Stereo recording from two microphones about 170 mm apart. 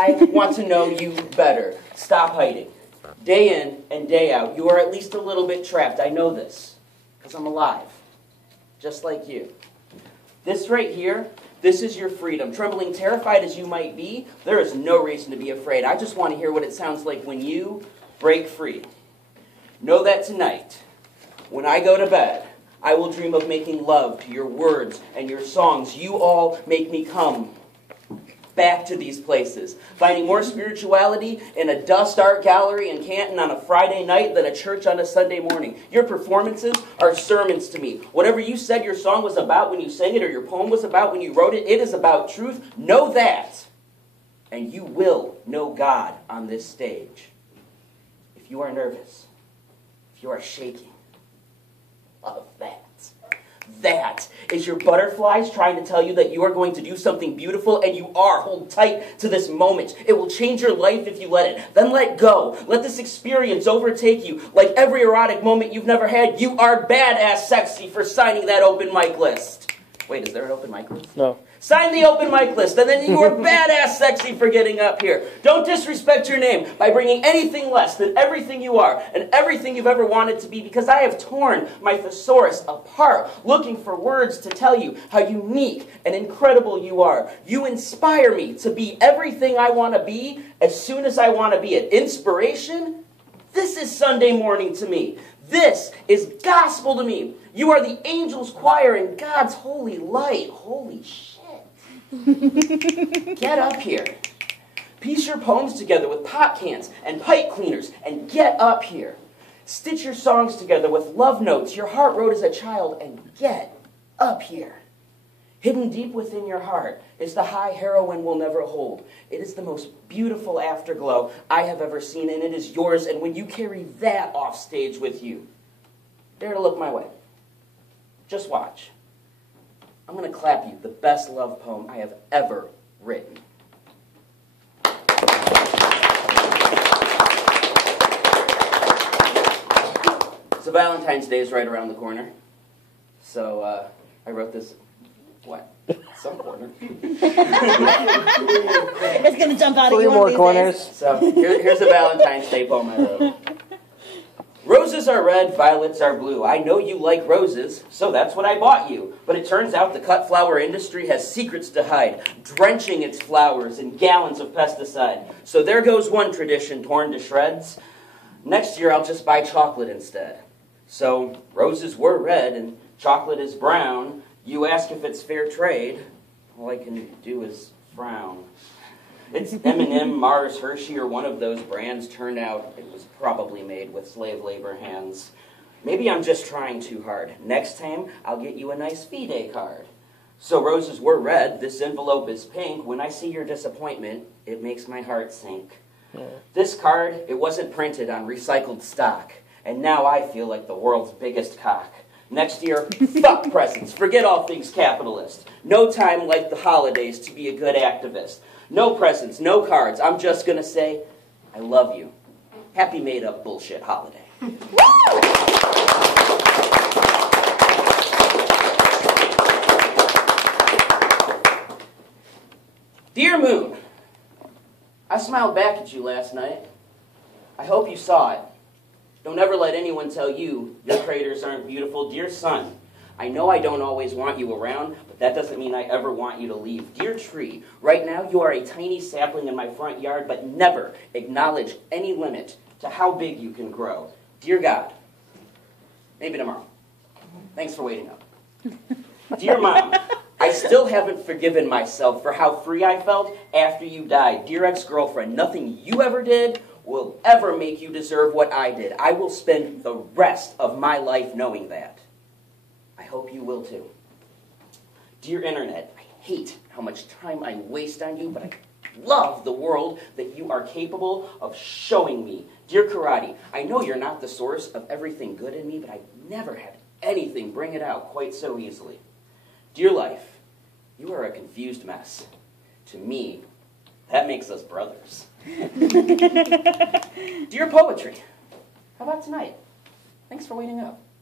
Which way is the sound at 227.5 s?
10° right (ahead or behind).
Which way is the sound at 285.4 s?
80° right.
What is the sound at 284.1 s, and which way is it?
Speech, 10° right (ahead or behind).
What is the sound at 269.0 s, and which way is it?
Speech, 5° right (ahead or behind).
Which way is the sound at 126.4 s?
5° right (ahead or behind).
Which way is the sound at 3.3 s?
Centre (ahead or behind).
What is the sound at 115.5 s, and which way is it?
Speech, 10° right (ahead or behind).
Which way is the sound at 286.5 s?
90° right.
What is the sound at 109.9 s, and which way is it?
Speech, 5° right (ahead or behind).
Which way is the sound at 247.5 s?
10° right (ahead or behind).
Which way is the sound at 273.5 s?
5° right (ahead or behind).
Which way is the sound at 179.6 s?
5° right (ahead or behind).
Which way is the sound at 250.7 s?
5° right (ahead or behind).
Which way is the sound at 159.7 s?
10° right (ahead or behind).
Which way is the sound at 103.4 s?
5° right (ahead or behind).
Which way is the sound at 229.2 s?
5° right (ahead or behind).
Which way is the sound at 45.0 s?
5° right (ahead or behind).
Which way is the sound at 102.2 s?
90° right.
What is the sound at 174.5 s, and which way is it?
Speech, 5° right (ahead or behind).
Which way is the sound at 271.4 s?
5° right (ahead or behind).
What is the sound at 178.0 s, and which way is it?
Speech, 10° right (ahead or behind).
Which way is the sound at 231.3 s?
15° right (ahead or behind).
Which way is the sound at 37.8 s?
Centre (ahead or behind).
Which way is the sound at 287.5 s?
5° right (ahead or behind).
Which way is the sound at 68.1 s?
5° right (ahead or behind).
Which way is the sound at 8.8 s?
Centre (ahead or behind).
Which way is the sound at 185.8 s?
Centre (ahead or behind).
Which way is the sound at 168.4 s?
10° right (ahead or behind).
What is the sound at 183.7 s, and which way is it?
Speech, 10° right (ahead or behind).